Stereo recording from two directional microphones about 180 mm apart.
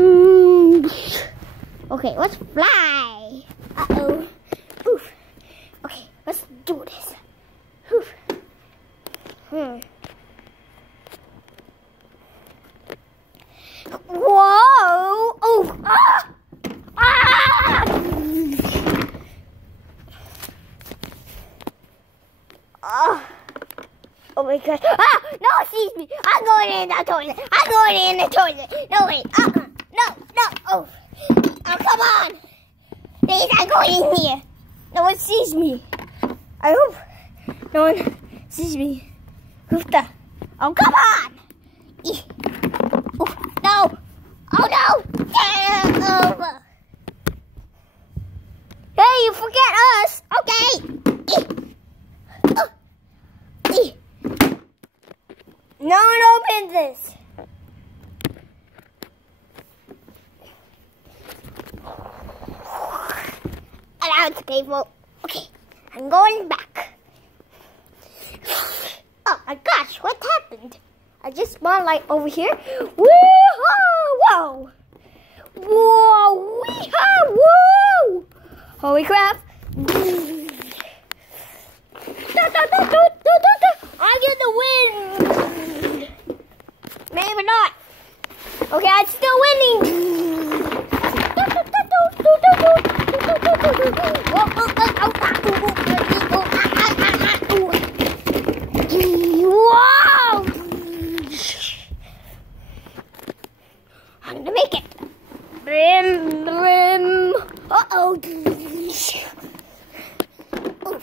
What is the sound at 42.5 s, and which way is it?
Patter, 50° left (ahead or behind).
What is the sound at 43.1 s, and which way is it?
A child's voice, 5° right (ahead or behind).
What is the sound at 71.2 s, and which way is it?
A woman's voice, 20° right (ahead or behind).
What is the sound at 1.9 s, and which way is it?
A child's voice, 25° right (ahead or behind).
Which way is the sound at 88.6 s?
15° left (ahead or behind).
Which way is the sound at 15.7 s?
15° right (ahead or behind).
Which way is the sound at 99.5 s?
20° right (ahead or behind).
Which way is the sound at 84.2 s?
25° right (ahead or behind).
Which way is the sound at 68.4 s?
25° right (ahead or behind).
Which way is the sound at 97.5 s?
35° right (ahead or behind).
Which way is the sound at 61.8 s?
10° right (ahead or behind).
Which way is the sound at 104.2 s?
Centre (ahead or behind).